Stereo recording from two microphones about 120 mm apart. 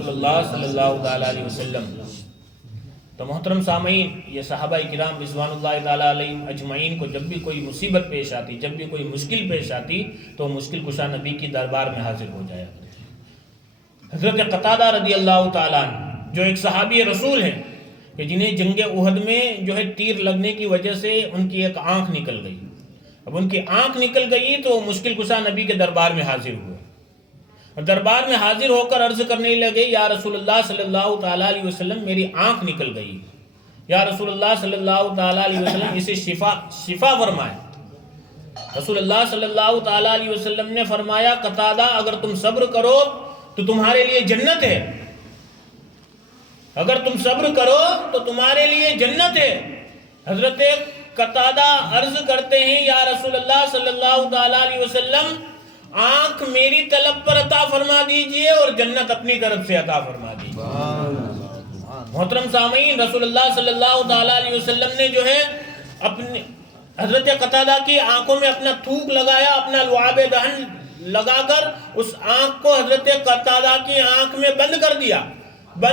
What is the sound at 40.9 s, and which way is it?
A man's voice, 40° right (ahead or behind).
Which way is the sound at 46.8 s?
20° right (ahead or behind).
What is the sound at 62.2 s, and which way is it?
A man's voice, 25° right (ahead or behind).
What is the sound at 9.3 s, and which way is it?
A man's voice, 40° right (ahead or behind).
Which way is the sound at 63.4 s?
45° right (ahead or behind).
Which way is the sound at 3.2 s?
25° right (ahead or behind).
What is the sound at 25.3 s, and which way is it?
A man's voice, 30° right (ahead or behind).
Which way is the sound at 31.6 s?
20° right (ahead or behind).